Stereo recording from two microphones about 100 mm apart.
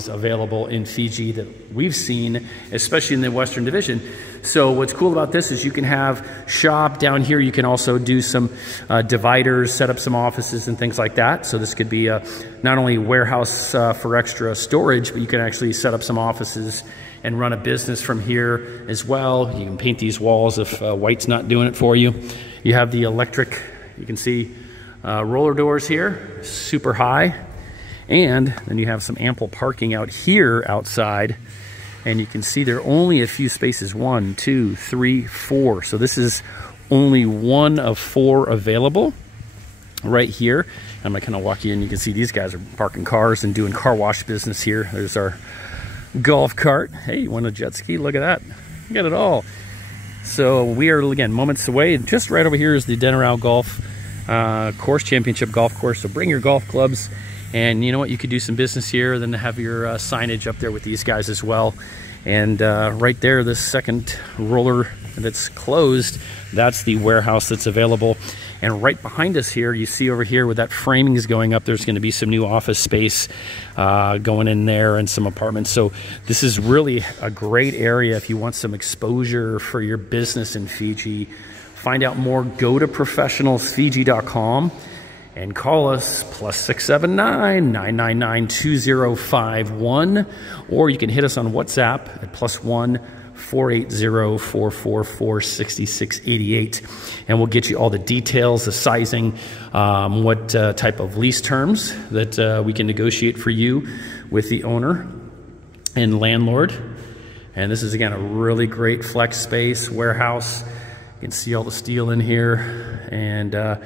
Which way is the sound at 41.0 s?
55° left (ahead or behind).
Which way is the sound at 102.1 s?
65° left (ahead or behind).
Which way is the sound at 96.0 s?
35° left (ahead or behind).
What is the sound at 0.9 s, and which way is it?
A man's voice, 35° left (ahead or behind).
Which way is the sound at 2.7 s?
15° left (ahead or behind).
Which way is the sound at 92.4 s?
35° left (ahead or behind).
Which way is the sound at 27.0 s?
25° left (ahead or behind).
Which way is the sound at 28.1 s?
35° left (ahead or behind).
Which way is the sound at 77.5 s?
30° left (ahead or behind).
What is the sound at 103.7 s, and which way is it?
Speech, 35° left (ahead or behind).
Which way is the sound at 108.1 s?
15° left (ahead or behind).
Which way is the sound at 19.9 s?
85° left.